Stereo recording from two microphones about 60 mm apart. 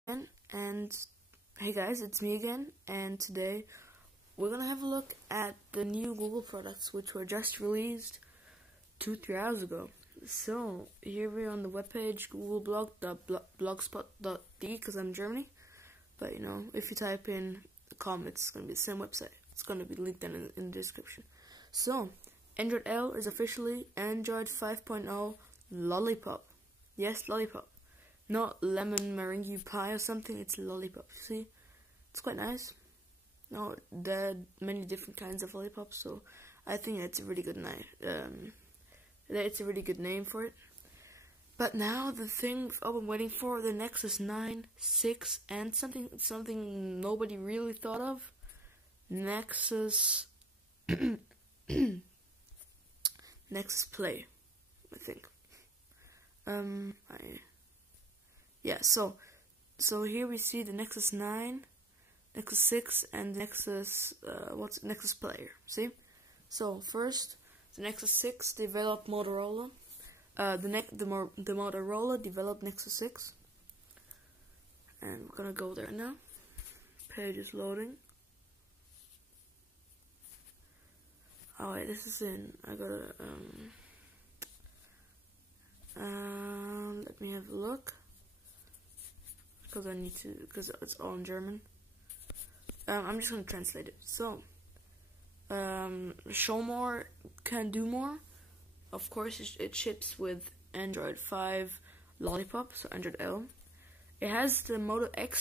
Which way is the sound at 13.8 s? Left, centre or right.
Centre.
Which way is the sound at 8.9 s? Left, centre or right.
Right.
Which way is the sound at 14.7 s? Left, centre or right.
Right.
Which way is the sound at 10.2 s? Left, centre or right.
Right.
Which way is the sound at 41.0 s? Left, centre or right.
Right.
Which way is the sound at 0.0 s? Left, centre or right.
Right.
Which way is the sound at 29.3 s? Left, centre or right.
Right.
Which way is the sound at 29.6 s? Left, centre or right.
Right.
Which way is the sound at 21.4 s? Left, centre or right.
Right.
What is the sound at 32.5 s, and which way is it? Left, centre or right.
A woman's voice, right.